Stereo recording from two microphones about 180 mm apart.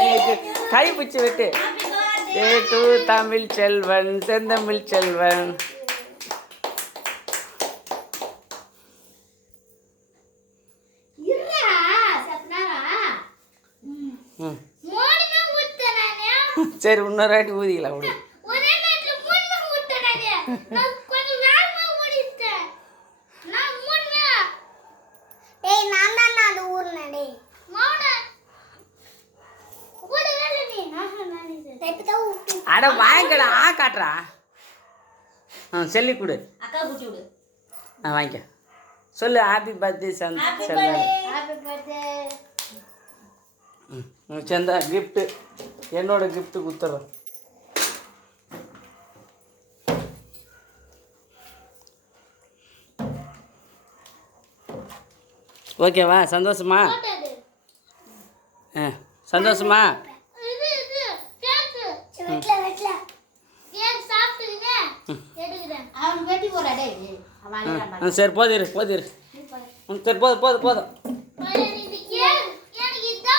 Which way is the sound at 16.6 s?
5° right (ahead or behind).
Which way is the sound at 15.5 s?
35° left (ahead or behind).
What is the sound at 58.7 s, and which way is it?
Speech, 55° left (ahead or behind).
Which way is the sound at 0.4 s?
15° left (ahead or behind).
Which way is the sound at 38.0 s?
20° left (ahead or behind).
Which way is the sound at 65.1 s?
35° left (ahead or behind).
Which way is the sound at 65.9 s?
25° left (ahead or behind).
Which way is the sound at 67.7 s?
30° left (ahead or behind).